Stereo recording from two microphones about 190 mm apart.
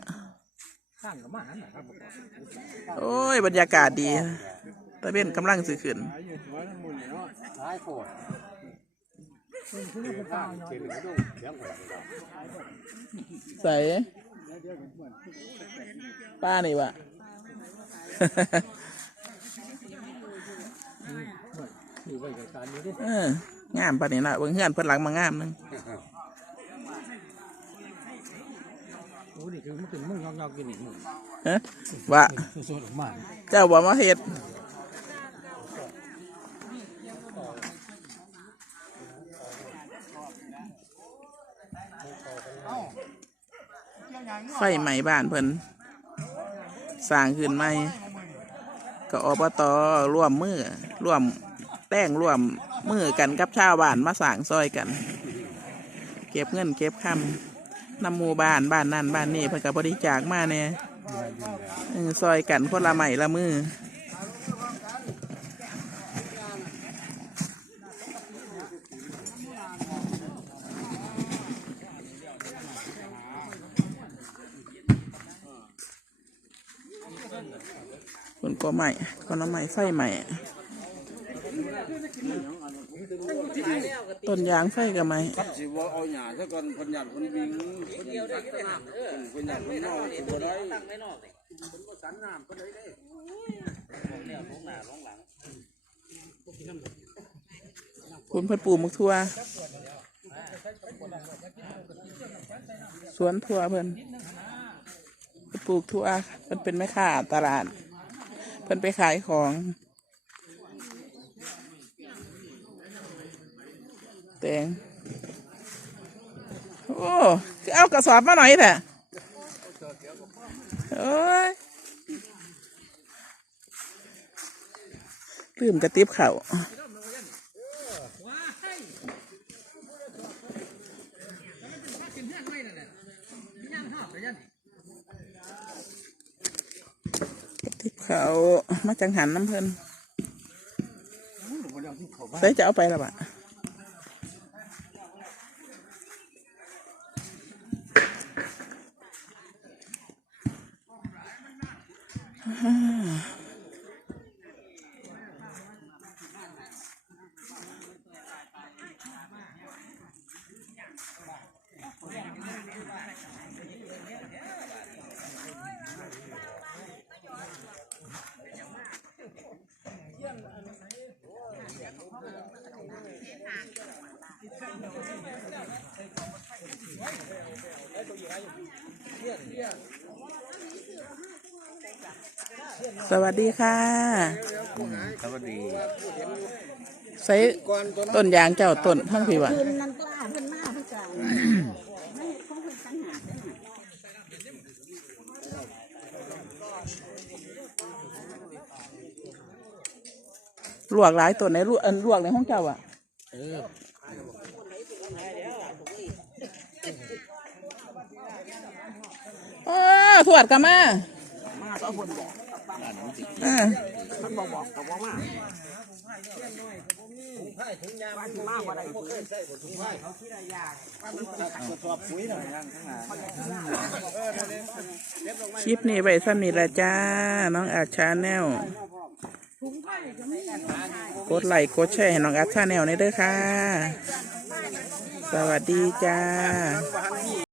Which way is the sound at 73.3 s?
45° left (ahead or behind).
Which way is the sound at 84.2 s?
20° left (ahead or behind).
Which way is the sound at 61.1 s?
15° right (ahead or behind).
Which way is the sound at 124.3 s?
15° right (ahead or behind).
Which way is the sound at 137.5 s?
15° left (ahead or behind).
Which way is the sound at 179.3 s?
60° left (ahead or behind).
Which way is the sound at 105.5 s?
Centre (ahead or behind).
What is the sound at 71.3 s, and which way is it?
Vehicle, 35° left (ahead or behind).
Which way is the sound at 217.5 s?
55° right (ahead or behind).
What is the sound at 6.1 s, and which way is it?
Speech, 40° right (ahead or behind).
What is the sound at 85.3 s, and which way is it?
Speech, 60° left (ahead or behind).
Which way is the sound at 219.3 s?
35° right (ahead or behind).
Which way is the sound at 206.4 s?
50° left (ahead or behind).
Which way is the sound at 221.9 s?
40° right (ahead or behind).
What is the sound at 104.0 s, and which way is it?
Music, 30° right (ahead or behind).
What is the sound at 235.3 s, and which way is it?
Speech, centre (ahead or behind).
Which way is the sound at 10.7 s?
Centre (ahead or behind).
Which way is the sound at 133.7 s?
55° left (ahead or behind).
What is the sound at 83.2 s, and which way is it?
Speech, 50° left (ahead or behind).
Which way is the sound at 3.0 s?
5° left (ahead or behind).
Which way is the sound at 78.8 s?
15° left (ahead or behind).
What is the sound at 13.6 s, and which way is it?
Speech, 30° left (ahead or behind).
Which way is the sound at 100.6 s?
40° right (ahead or behind).